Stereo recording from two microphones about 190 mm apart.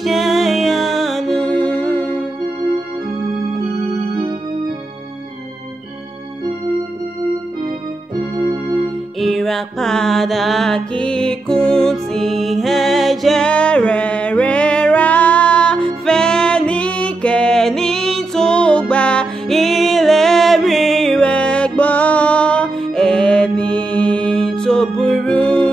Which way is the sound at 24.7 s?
5° left (ahead or behind).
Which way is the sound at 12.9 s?
Centre (ahead or behind).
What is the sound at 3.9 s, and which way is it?
Organ, 25° right (ahead or behind).